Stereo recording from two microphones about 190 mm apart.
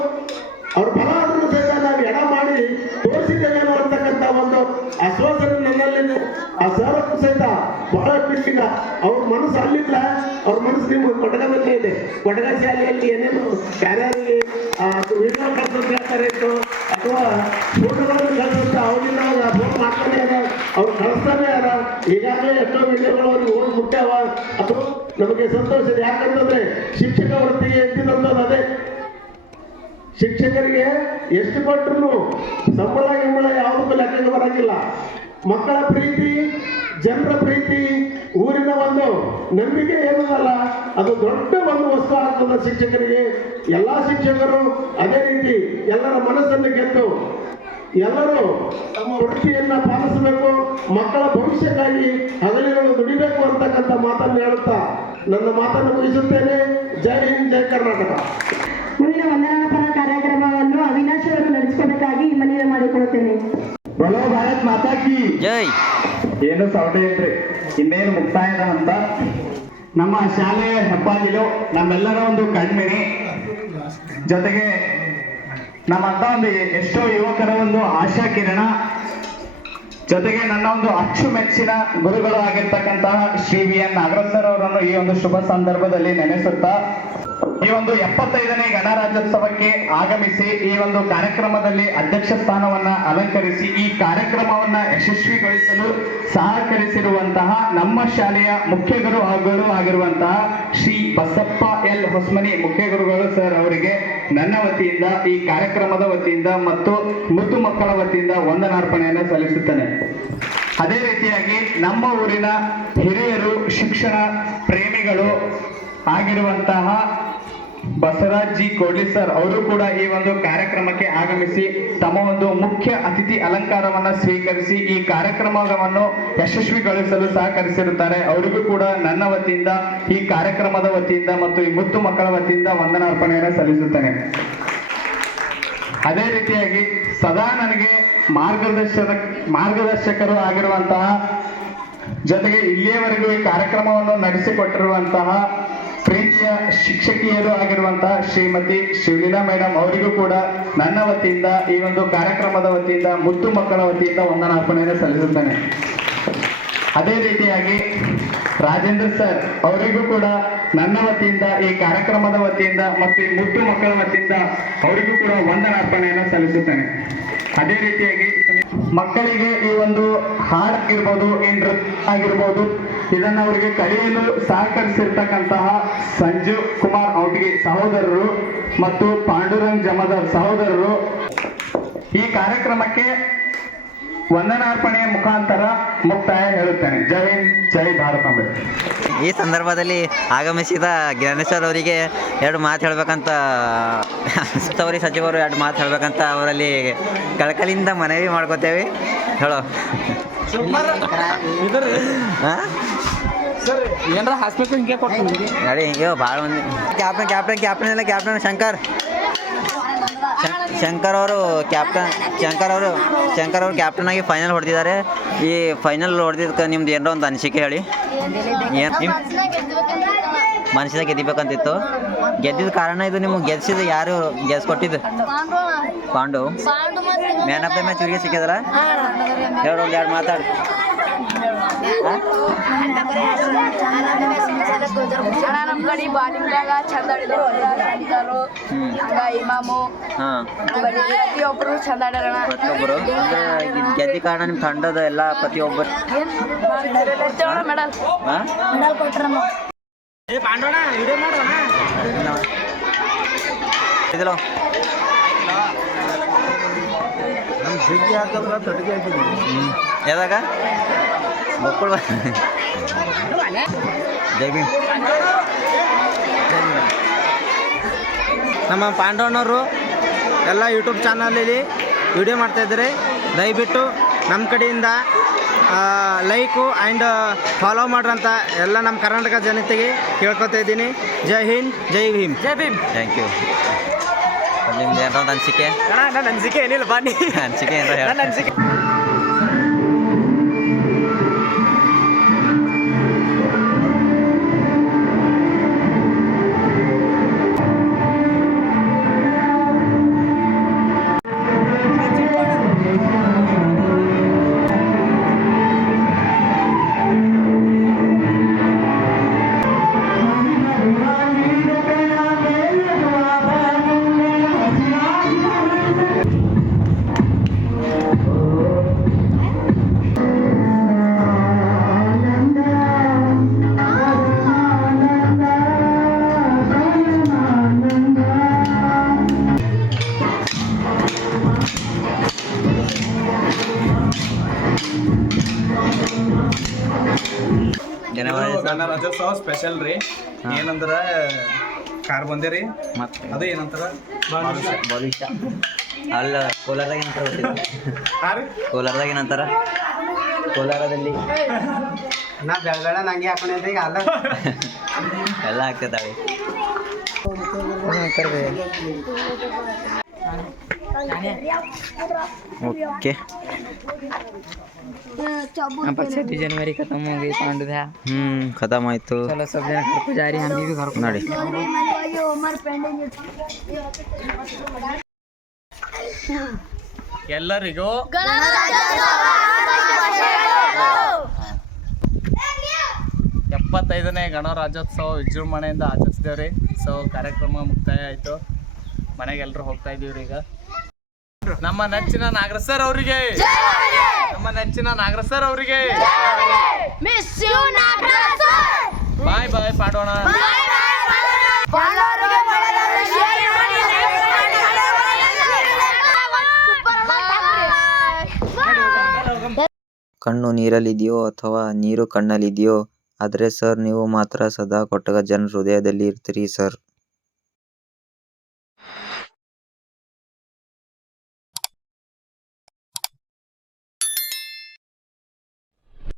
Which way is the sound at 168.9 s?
15° left (ahead or behind).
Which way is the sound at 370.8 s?
10° right (ahead or behind).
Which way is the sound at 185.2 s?
15° left (ahead or behind).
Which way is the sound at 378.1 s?
20° right (ahead or behind).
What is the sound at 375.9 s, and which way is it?
Bathtub, 15° right (ahead or behind).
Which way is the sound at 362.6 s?
10° right (ahead or behind).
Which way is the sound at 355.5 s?
5° right (ahead or behind).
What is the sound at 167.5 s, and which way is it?
Speech, 70° right (ahead or behind).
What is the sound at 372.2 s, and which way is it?
Speech, 35° left (ahead or behind).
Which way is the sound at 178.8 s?
15° left (ahead or behind).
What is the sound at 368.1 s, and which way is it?
Speech, 10° left (ahead or behind).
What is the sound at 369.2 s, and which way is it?
Speech, 45° left (ahead or behind).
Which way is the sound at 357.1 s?
70° left (ahead or behind).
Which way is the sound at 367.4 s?
45° right (ahead or behind).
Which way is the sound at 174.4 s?
15° left (ahead or behind).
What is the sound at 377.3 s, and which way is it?
Speech, 10° right (ahead or behind).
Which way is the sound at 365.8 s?
65° right (ahead or behind).